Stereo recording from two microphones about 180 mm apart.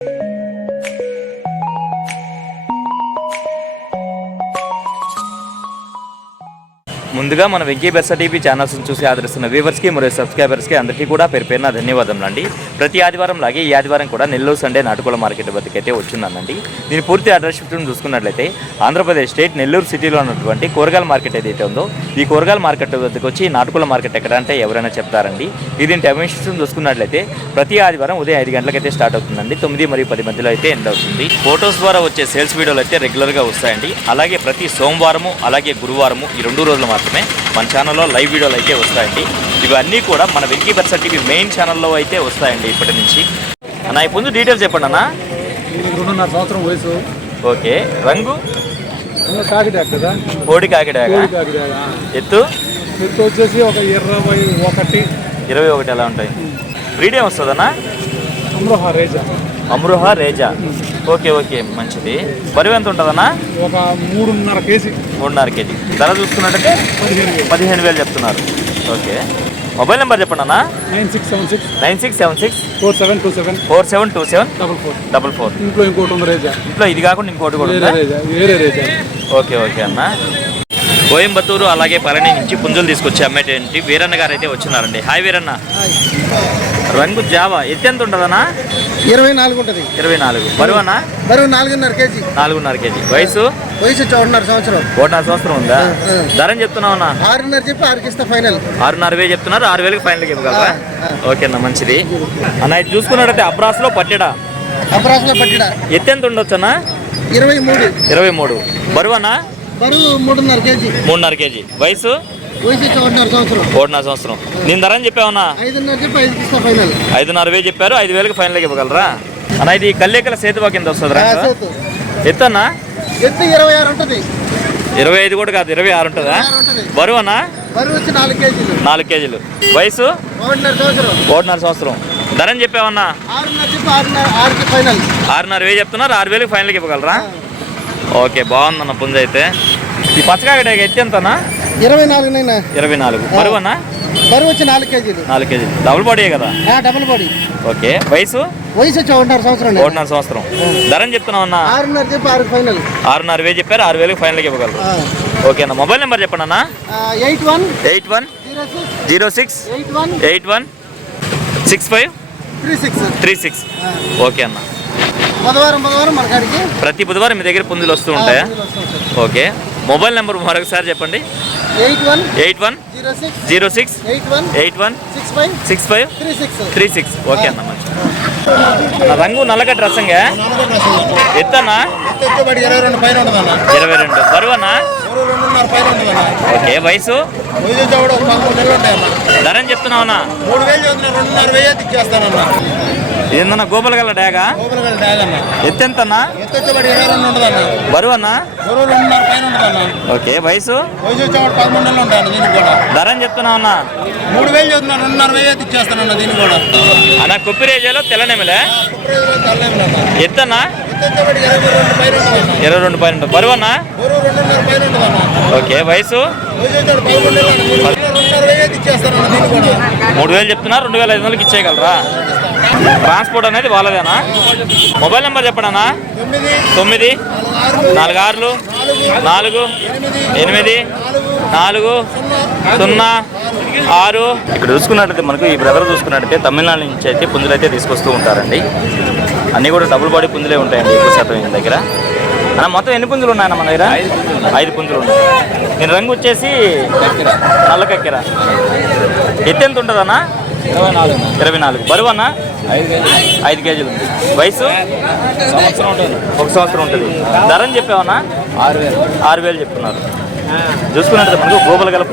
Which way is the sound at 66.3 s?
70° left (ahead or behind).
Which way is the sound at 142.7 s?
Centre (ahead or behind).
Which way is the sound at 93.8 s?
60° left (ahead or behind).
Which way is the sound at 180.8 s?
25° right (ahead or behind).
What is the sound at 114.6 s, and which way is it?
Speech, 35° right (ahead or behind).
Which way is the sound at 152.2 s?
40° left (ahead or behind).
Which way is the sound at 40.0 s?
35° left (ahead or behind).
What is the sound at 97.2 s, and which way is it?
Speech, 60° left (ahead or behind).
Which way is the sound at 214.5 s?
70° right (ahead or behind).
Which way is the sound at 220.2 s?
Centre (ahead or behind).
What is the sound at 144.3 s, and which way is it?
Speech, 50° left (ahead or behind).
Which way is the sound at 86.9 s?
5° right (ahead or behind).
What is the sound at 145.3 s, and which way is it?
Speech, centre (ahead or behind).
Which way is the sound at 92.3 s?
5° right (ahead or behind).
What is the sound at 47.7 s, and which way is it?
Speech, centre (ahead or behind).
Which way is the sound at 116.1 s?
35° left (ahead or behind).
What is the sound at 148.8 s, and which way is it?
Speech, 55° left (ahead or behind).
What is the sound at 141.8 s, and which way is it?
Speech, 50° left (ahead or behind).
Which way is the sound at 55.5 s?
10° left (ahead or behind).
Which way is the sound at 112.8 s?
35° left (ahead or behind).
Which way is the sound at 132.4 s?
5° right (ahead or behind).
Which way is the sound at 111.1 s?
35° right (ahead or behind).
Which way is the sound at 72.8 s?
45° left (ahead or behind).